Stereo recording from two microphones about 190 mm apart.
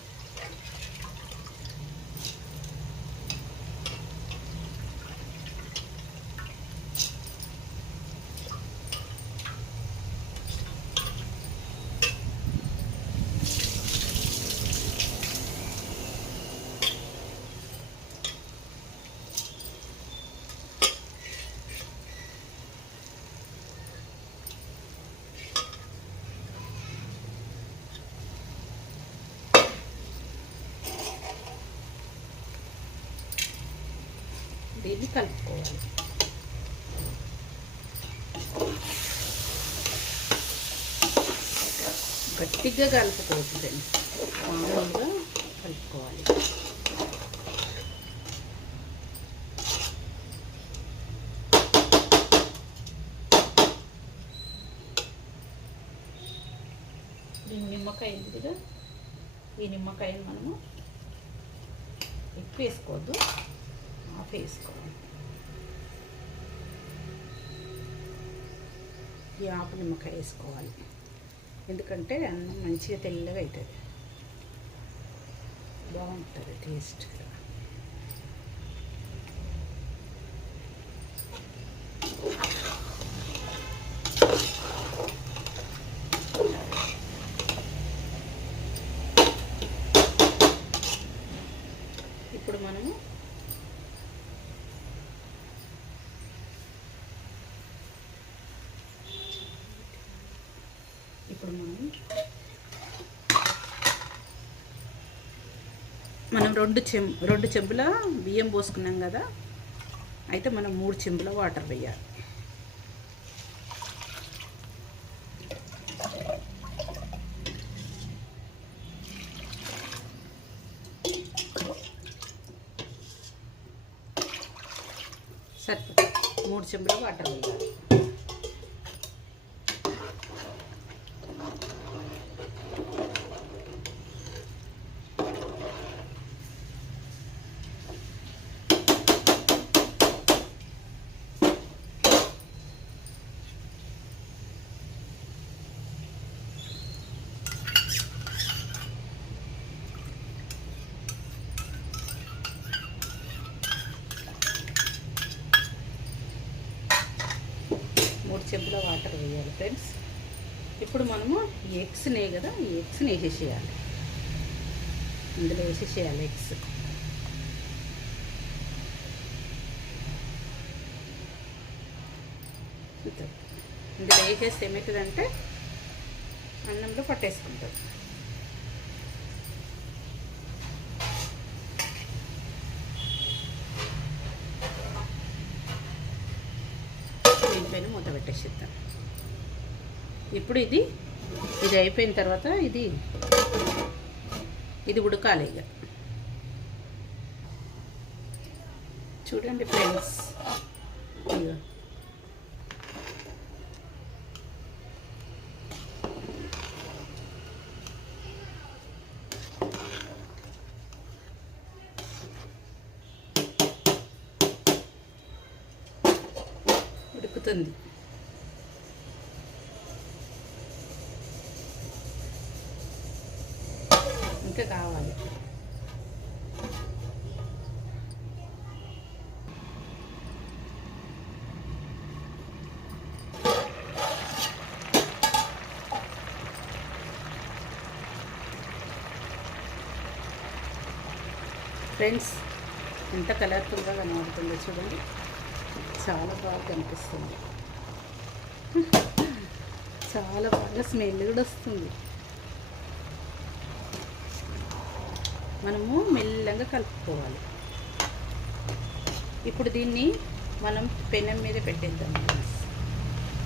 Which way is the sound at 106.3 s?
70° left (ahead or behind).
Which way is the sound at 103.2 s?
20° left (ahead or behind).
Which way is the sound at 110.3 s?
65° left (ahead or behind).